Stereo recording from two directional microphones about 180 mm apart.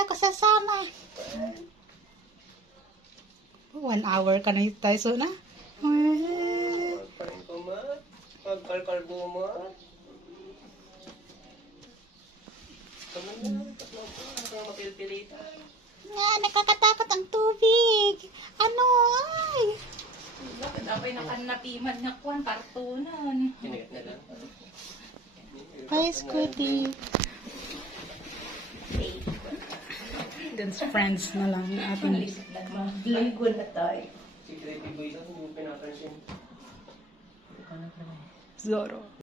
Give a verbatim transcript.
Kasasama. One hour ka na tayo so na. Pagkalkal ko ma. Pagkalkal mo ma. Kaman na. Kaya mapilpilita. Nga, nakakatakot ang tubig. Ano ay? Bakit apay nakanapiman na kuwan, kartunan. Kinigat na lang. Bye, Scooty. Dance friends na lang na ating linggo na tayo. Si Creepy Boy lang yung pinapansin. Zoro.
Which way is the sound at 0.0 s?
20° right (ahead or behind).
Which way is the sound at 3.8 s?
25° right (ahead or behind).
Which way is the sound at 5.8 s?
20° right (ahead or behind).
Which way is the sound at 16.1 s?
25° right (ahead or behind).